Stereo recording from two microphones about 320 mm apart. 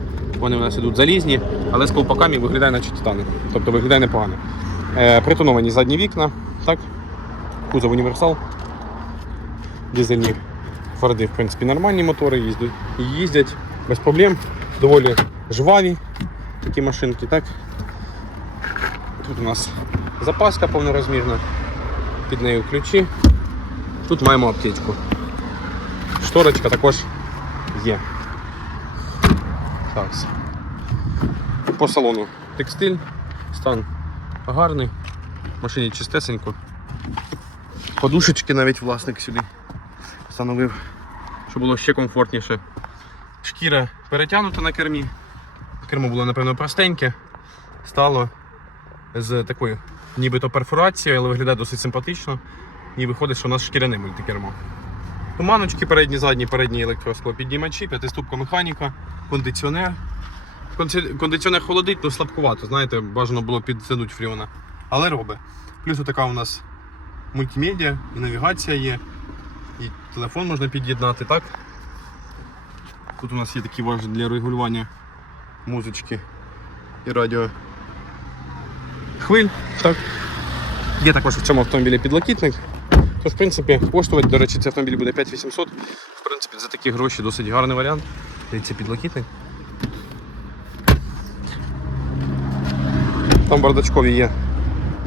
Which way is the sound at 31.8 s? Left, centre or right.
Centre.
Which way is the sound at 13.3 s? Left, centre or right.
Right.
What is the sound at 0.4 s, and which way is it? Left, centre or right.
Speech, centre.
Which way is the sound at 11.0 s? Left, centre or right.
Right.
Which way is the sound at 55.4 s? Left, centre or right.
Centre.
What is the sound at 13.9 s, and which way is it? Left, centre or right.
Speech, centre.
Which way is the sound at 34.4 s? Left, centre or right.
Centre.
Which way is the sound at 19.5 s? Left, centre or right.
Centre.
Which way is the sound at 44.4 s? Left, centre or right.
Centre.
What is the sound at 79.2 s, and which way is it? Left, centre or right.
Speech, centre.